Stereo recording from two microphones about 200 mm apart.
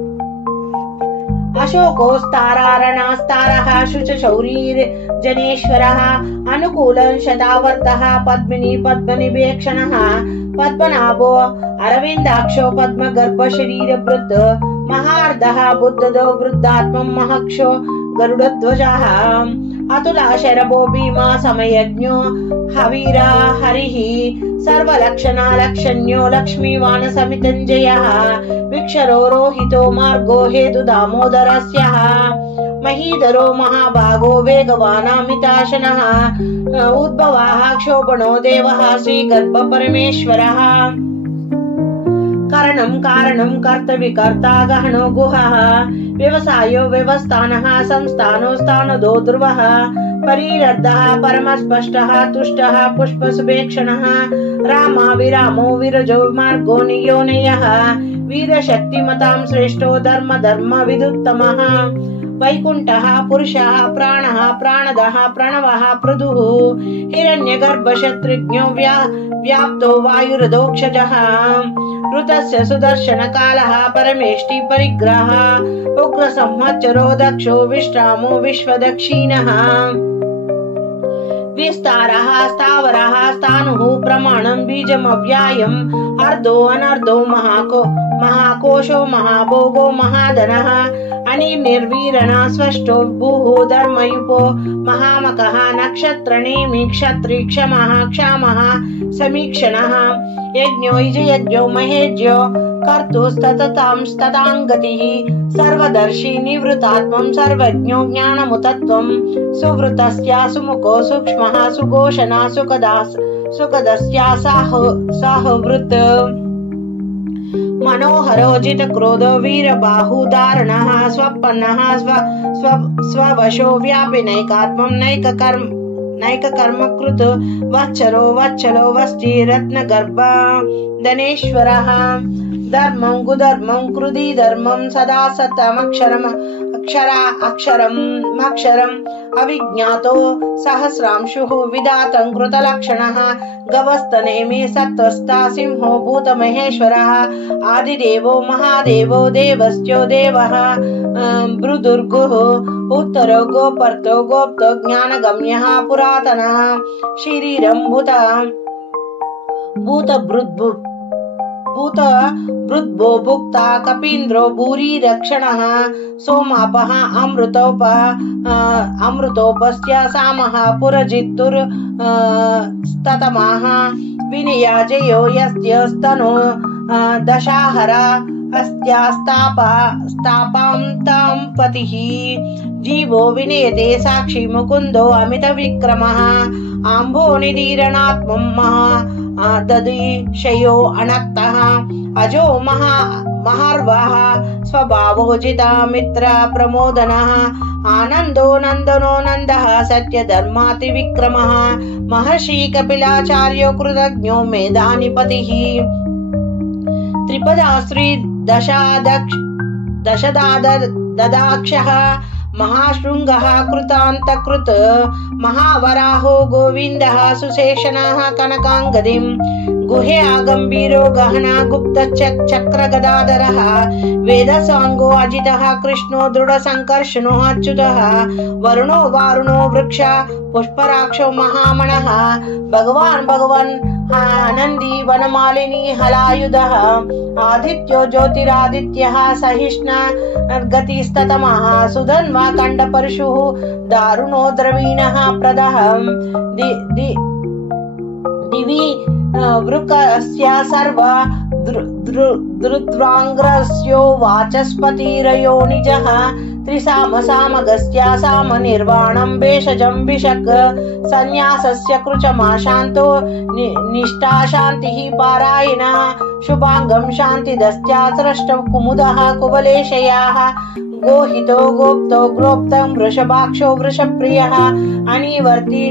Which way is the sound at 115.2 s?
25° left (ahead or behind).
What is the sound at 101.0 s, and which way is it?
Music, 25° left (ahead or behind).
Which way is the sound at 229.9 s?
30° left (ahead or behind).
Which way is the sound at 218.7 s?
40° left (ahead or behind).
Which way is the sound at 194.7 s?
30° left (ahead or behind).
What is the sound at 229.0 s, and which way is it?
Music, 30° left (ahead or behind).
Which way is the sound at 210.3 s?
35° left (ahead or behind).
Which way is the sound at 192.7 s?
30° left (ahead or behind).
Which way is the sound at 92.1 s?
40° left (ahead or behind).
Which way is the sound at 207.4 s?
35° left (ahead or behind).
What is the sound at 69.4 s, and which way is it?
Speech, 45° left (ahead or behind).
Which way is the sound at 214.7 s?
45° left (ahead or behind).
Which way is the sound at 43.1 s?
40° left (ahead or behind).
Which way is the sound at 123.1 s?
40° left (ahead or behind).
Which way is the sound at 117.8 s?
45° left (ahead or behind).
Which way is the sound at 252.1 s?
25° left (ahead or behind).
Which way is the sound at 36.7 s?
40° left (ahead or behind).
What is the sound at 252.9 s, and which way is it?
Music, 25° left (ahead or behind).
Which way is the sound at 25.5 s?
35° left (ahead or behind).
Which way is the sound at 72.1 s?
45° left (ahead or behind).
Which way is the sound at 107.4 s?
25° left (ahead or behind).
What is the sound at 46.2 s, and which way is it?
Music, 40° left (ahead or behind).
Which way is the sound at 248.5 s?
25° left (ahead or behind).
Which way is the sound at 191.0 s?
30° left (ahead or behind).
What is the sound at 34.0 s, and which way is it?
Speech, 40° left (ahead or behind).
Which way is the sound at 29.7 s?
40° left (ahead or behind).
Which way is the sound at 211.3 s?
40° left (ahead or behind).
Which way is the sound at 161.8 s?
25° left (ahead or behind).